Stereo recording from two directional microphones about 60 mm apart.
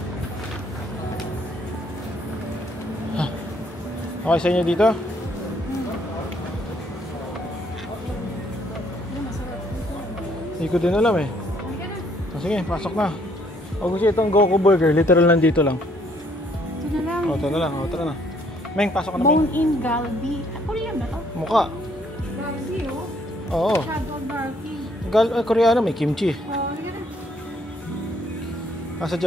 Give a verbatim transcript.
Okay sa inyo dito? Hindi ko din alam eh. Oh, sige, pasok na. O gusto itong Goku Burger, literal lang dito lang. Ito na lang. O, ito na lang. O, tara na. Meng, pasok ka na, Meng. Bone-in Galbi. Korean ba ito? Mukha. Galbi, oh. Oo. Shadow Galbi. Gal, eh, Koreano, may kimchi. Oo, oh, sige na. Nasa Japan.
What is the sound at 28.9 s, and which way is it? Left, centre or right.
Speech, centre.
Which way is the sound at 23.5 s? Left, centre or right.
Centre.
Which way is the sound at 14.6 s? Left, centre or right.
Left.